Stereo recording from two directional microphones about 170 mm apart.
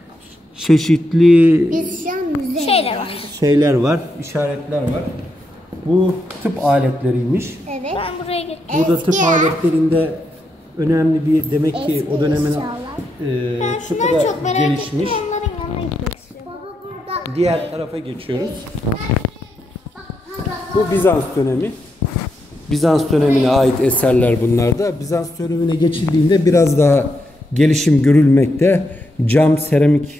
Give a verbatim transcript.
çeşitli şeyler var. Şeyler var, işaretler var. Bu tıp aletleriymiş. Evet. Ben buraya gittim. Burada tıp Eski. aletlerinde önemli bir demek ki Eski o dönemin e, tıpı da gelişmiş. Baba burada. Diğer tarafa geçiyoruz. Bu Bizans dönemi. Bizans dönemine ait eserler bunlarda. Bizans dönemine geçildiğinde biraz daha gelişim görülmekte. Cam, seramik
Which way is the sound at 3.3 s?
20° right (ahead or behind).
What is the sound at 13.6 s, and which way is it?
A child's voice, 45° left (ahead or behind).